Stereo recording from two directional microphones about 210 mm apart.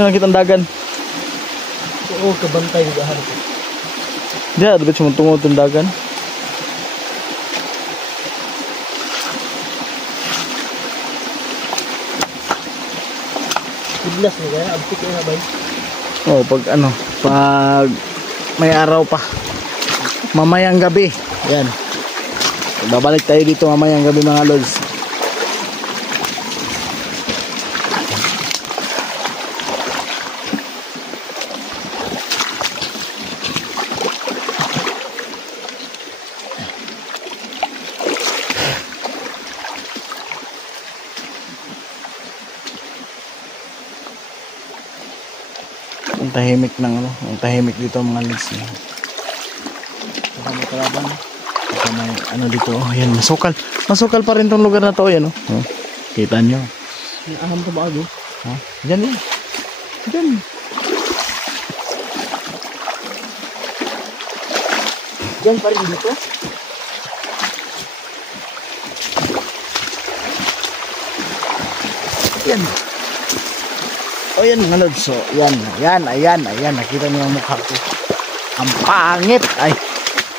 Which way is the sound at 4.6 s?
5° left (ahead or behind).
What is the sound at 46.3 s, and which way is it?
Speech, 5° left (ahead or behind).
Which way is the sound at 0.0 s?
10° left (ahead or behind).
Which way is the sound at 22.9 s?
10° left (ahead or behind).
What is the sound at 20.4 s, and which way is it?
Speech, 10° left (ahead or behind).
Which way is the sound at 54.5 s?
5° left (ahead or behind).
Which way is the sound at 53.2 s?
Centre (ahead or behind).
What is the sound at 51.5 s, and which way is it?
Boat, centre (ahead or behind).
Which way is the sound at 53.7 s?
15° left (ahead or behind).